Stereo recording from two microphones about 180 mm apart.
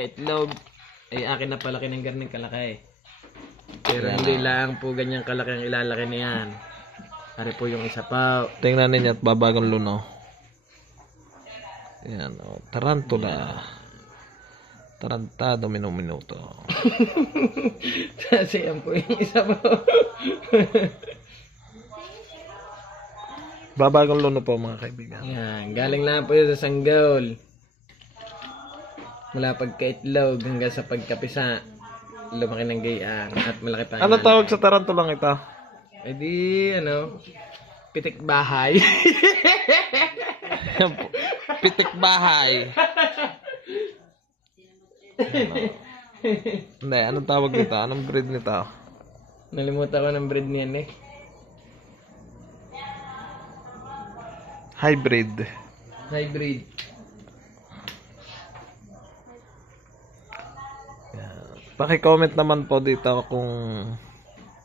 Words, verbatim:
Itlog ay akin na palaki ng ganang kalaki. Pero yeah, hindi lang po ganyang kalaki ang ilalaki niyan. Ari po yung isa pa. Tingnan ninyo at babagang luno. Yan o. Tarantula. Tarantado minuto. Kasi yan po yung isa po. Babagong luno po mga kaibigan. Yan. Galing lang po yun sa sanggol. Mula pagka-itlog hanggang sa pagkapisa, lumaki ng gayaan at malaki pa. Ano tawag sa tarantulang ito? Eh di, ano, pitik bahay. Pitik bahay. Ano? Hindi, anong tawag nito? Anong breed nito? Nalimutan ko ng breed niyan eh. Hybrid. Hybrid. Paki-comment naman po dito kung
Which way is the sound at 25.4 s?
25° left (ahead or behind).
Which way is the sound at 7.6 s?
10° left (ahead or behind).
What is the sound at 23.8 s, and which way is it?
A man's voice, 15° right (ahead or behind).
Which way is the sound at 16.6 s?
25° left (ahead or behind).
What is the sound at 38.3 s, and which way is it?
Speech, 20° left (ahead or behind).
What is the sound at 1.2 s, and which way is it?
Speech, 35° left (ahead or behind).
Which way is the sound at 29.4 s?
25° left (ahead or behind).